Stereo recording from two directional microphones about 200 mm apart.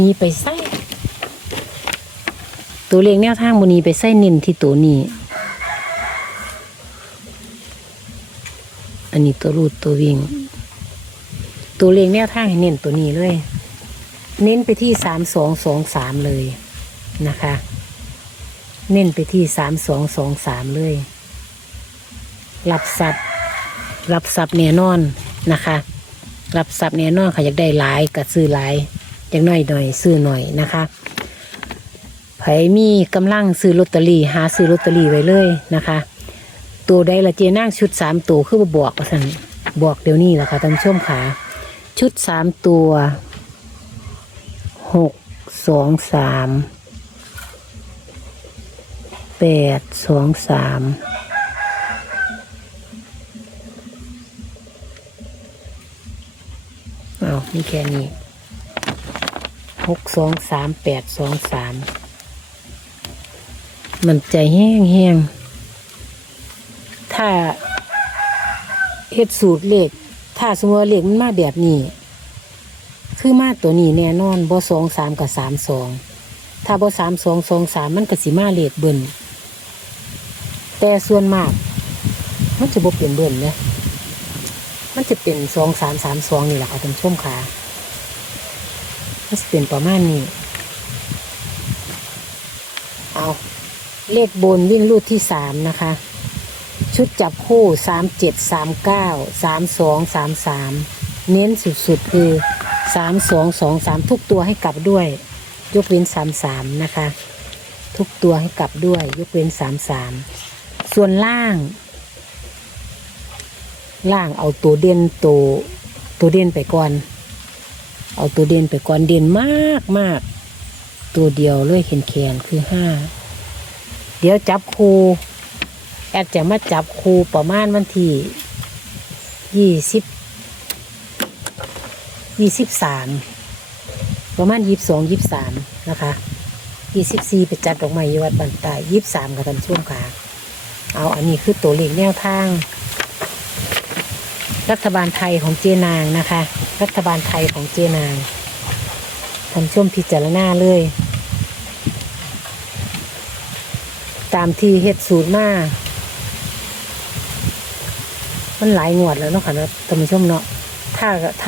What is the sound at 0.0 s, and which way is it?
Speech, 20° left (ahead or behind).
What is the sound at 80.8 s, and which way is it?
Speech, 15° right (ahead or behind).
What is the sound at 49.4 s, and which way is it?
Speech, 10° left (ahead or behind).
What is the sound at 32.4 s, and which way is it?
Speech, 10° left (ahead or behind).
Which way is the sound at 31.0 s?
60° left (ahead or behind).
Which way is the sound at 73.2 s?
20° right (ahead or behind).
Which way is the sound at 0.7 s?
40° left (ahead or behind).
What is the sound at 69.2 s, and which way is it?
Speech, 10° right (ahead or behind).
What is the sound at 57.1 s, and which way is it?
Wild animals, 5° left (ahead or behind).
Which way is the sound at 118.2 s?
20° right (ahead or behind).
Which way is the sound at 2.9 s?
Centre (ahead or behind).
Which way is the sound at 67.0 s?
10° right (ahead or behind).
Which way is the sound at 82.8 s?
15° right (ahead or behind).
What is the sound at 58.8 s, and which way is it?
Music, centre (ahead or behind).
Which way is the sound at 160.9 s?
15° right (ahead or behind).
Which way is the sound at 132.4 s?
15° right (ahead or behind).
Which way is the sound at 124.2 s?
5° right (ahead or behind).